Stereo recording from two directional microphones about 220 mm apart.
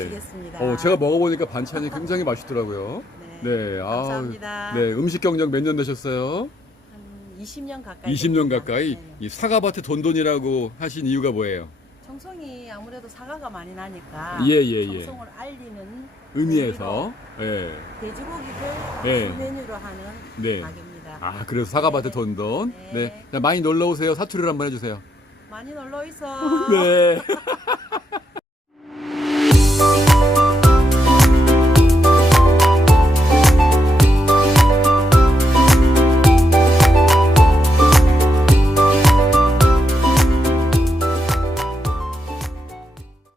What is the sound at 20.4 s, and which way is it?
Speech, 15° left (ahead or behind).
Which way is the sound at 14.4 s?
15° left (ahead or behind).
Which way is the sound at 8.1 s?
30° left (ahead or behind).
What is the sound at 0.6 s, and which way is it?
Speech, 15° left (ahead or behind).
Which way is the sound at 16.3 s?
15° left (ahead or behind).